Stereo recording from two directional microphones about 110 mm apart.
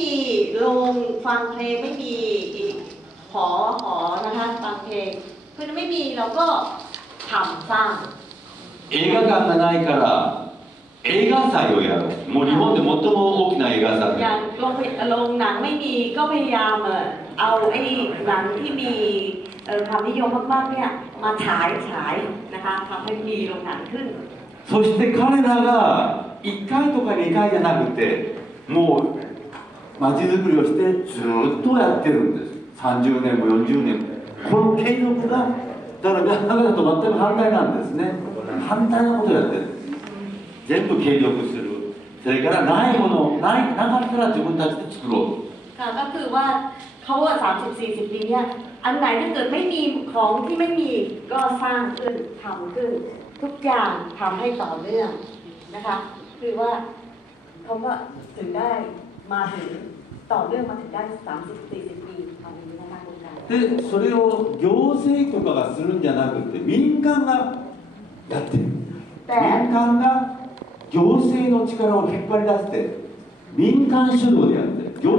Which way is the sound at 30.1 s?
15° left (ahead or behind).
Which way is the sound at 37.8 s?
5° left (ahead or behind).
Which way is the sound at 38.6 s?
25° left (ahead or behind).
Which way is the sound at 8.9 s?
Centre (ahead or behind).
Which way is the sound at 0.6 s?
5° left (ahead or behind).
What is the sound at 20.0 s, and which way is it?
A woman's voice, 5° left (ahead or behind).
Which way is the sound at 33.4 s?
5° left (ahead or behind).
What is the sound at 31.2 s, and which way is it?
A man's voice, 25° left (ahead or behind).